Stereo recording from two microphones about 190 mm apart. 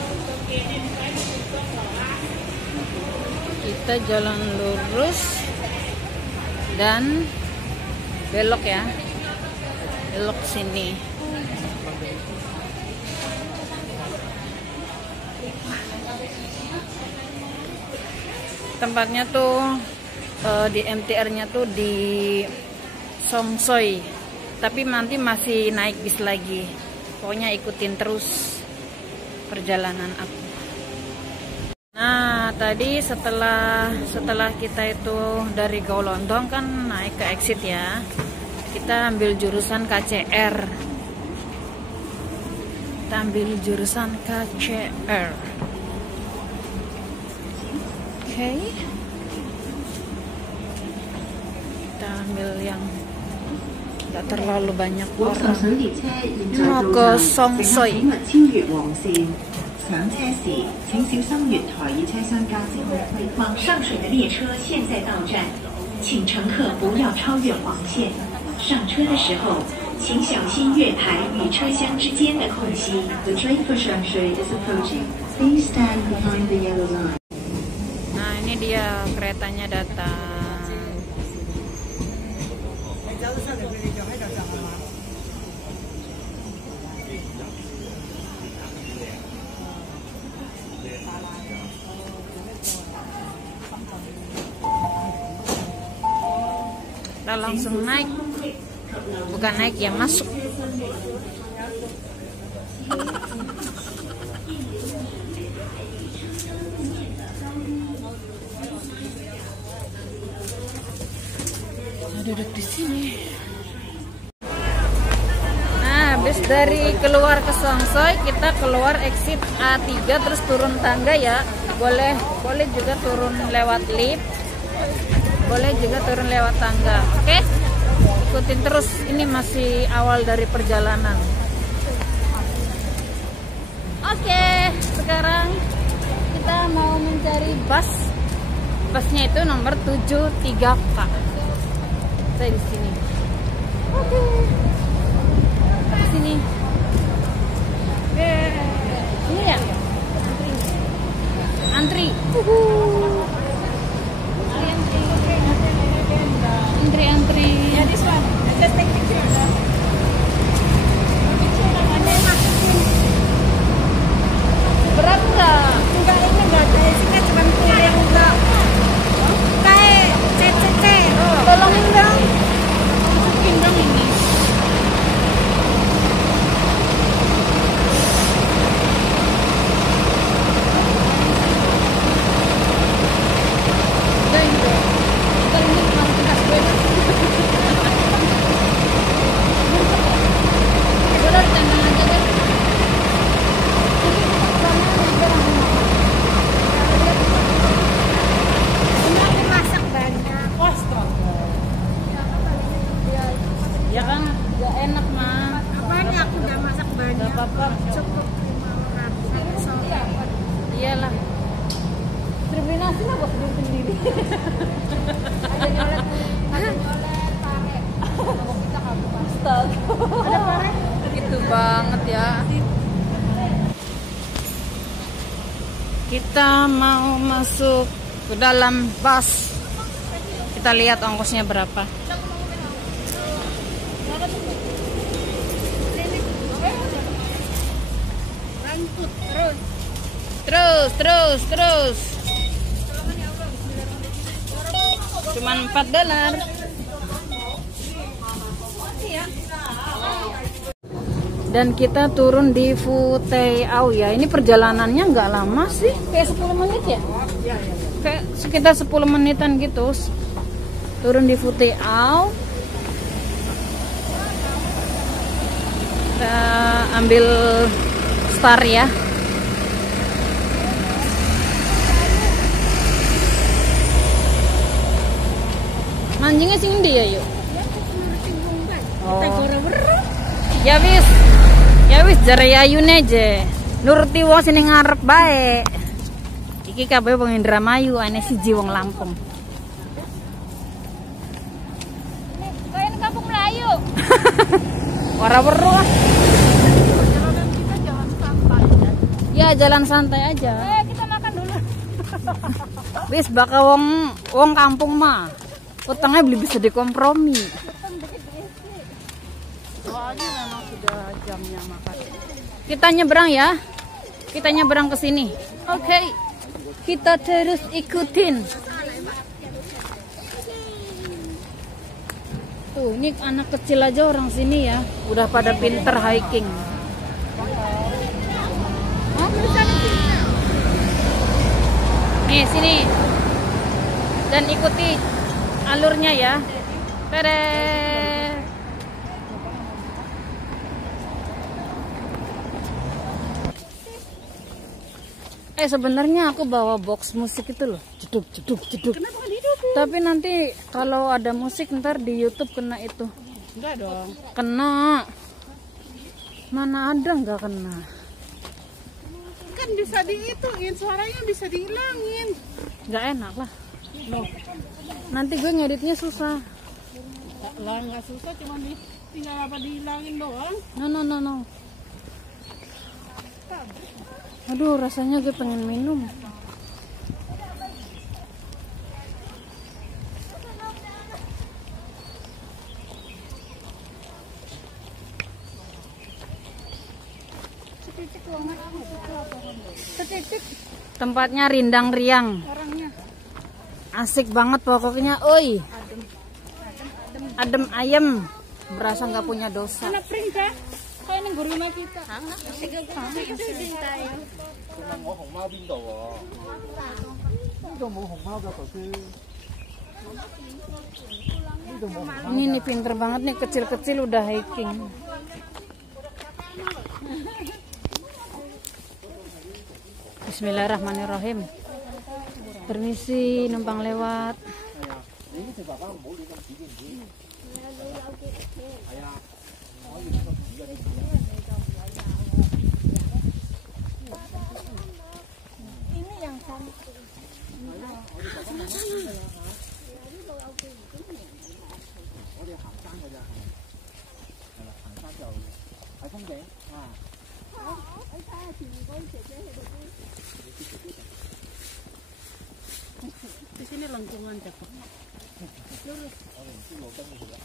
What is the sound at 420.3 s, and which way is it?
Speech, centre (ahead or behind).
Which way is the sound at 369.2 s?
40° left (ahead or behind).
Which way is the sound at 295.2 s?
10° right (ahead or behind).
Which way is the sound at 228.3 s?
20° left (ahead or behind).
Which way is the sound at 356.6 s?
15° right (ahead or behind).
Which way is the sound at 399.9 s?
40° right (ahead or behind).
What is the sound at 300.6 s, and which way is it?
Vehicle, 5° left (ahead or behind).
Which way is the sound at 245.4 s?
10° right (ahead or behind).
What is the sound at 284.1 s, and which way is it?
Speech, 10° left (ahead or behind).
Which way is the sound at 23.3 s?
5° left (ahead or behind).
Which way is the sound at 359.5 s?
50° left (ahead or behind).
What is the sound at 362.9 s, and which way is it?
Speech, 10° left (ahead or behind).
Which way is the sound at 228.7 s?
15° left (ahead or behind).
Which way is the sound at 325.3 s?
10° left (ahead or behind).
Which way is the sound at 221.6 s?
Centre (ahead or behind).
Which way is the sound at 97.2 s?
15° left (ahead or behind).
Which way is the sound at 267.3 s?
45° left (ahead or behind).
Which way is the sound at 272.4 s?
55° left (ahead or behind).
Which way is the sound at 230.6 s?
15° left (ahead or behind).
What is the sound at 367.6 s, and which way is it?
Speech, 35° left (ahead or behind).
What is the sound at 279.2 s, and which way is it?
Speech, 55° right (ahead or behind).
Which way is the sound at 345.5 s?
5° right (ahead or behind).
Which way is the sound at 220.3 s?
15° left (ahead or behind).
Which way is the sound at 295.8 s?
50° left (ahead or behind).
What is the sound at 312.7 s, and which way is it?
A woman's voice, 5° left (ahead or behind).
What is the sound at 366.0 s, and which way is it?
Speech, 15° left (ahead or behind).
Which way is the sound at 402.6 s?
45° right (ahead or behind).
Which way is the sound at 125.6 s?
5° left (ahead or behind).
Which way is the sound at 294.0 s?
5° right (ahead or behind).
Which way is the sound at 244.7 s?
25° right (ahead or behind).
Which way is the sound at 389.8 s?
45° right (ahead or behind).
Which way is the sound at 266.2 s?
5° left (ahead or behind).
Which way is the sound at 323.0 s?
40° left (ahead or behind).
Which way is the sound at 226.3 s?
25° left (ahead or behind).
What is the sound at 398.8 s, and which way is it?
Speech, 20° left (ahead or behind).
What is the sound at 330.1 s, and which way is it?
Waves, 70° left (ahead or behind).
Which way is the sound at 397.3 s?
10° left (ahead or behind).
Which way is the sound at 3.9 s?
25° left (ahead or behind).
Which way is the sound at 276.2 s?
20° right (ahead or behind).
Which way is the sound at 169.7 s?
65° left (ahead or behind).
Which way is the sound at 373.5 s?
50° right (ahead or behind).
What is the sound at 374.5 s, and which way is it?
Speech, 20° left (ahead or behind).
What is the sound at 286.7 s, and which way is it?
Speech, centre (ahead or behind).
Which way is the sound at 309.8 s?
Centre (ahead or behind).